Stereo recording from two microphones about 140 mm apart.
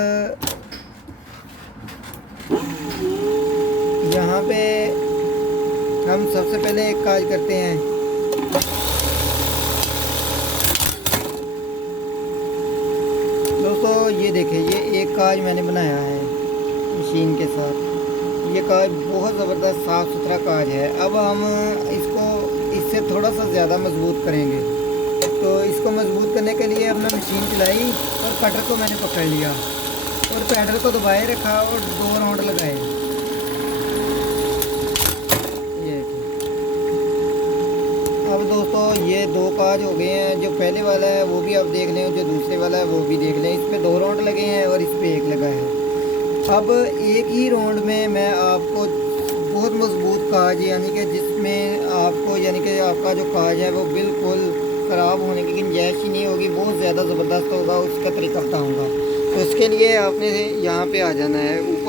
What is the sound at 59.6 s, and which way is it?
Speech, 30° left (ahead or behind).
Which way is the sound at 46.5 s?
90° left.